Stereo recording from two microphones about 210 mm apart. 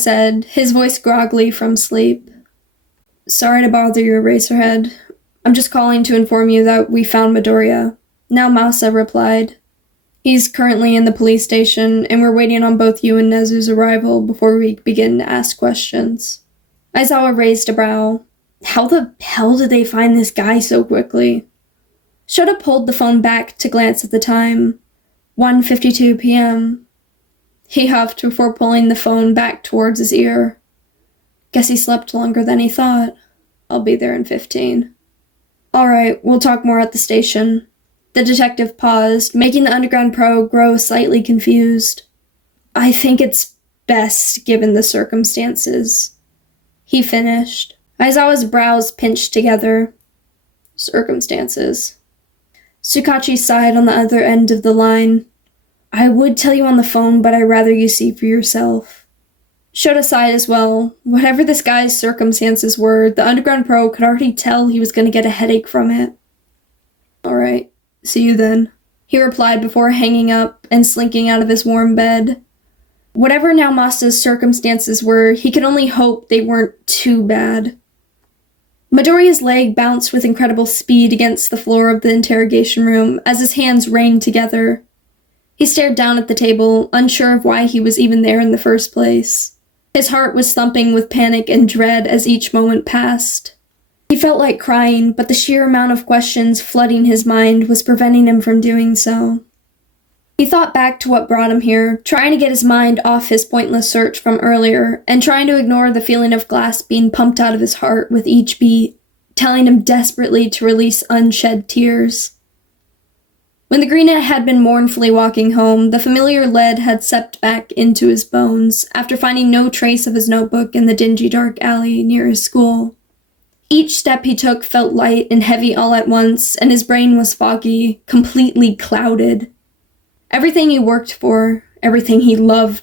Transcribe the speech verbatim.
said, his voice groggly from sleep. Sorry to bother you, Eraserhead. I'm just calling to inform you that we found Midoriya. Now Masa replied. He's currently in the police station, and we're waiting on both you and Nezu's arrival before we begin to ask questions. Aizawa raised a brow. How the hell did they find this guy so quickly? Shota pulled the phone back to glance at the time. one fifty-two p.m. He huffed before pulling the phone back towards his ear. Guess he slept longer than he thought. I'll be there in fifteen. Alright, we'll talk more at the station. The detective paused, making the underground pro grow slightly confused. I think it's best given the circumstances. He finished. Aizawa's brows pinched together. Circumstances. Tsukachi sighed on the other end of the line. I would tell you on the phone, but I'd rather you see for yourself. Shota sighed as well. Whatever this guy's circumstances were, the underground pro could already tell he was going to get a headache from it. Alright, see you then, he replied before hanging up and slinking out of his warm bed. Whatever now Masa's circumstances were, he could only hope they weren't too bad. Midoriya's leg bounced with incredible speed against the floor of the interrogation room as his hands rained together. He stared down at the table, unsure of why he was even there in the first place. His heart was thumping with panic and dread as each moment passed. He felt like crying, but the sheer amount of questions flooding his mind was preventing him from doing so. He thought back to what brought him here, trying to get his mind off his pointless search from earlier, and trying to ignore the feeling of glass being pumped out of his heart with each beat, telling him desperately to release unshed tears. When the Greenette had been mournfully walking home, the familiar lead had seeped back into his bones after finding no trace of his notebook in the dingy dark alley near his school. Each step he took felt light and heavy all at once, and his brain was foggy, completely clouded. Everything he worked for, everything he loved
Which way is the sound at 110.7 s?
35° left (ahead or behind).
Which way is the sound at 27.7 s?
40° left (ahead or behind).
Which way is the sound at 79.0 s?
40° left (ahead or behind).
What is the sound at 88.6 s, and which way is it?
Speech, 40° left (ahead or behind).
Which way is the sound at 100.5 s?
40° left (ahead or behind).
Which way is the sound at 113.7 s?
40° left (ahead or behind).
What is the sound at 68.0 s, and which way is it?
Speech, 40° left (ahead or behind).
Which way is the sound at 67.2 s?
35° left (ahead or behind).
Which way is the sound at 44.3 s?
40° left (ahead or behind).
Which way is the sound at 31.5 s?
40° left (ahead or behind).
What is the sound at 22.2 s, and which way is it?
Speech, 40° left (ahead or behind).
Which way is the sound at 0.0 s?
40° left (ahead or behind).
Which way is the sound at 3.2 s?
40° left (ahead or behind).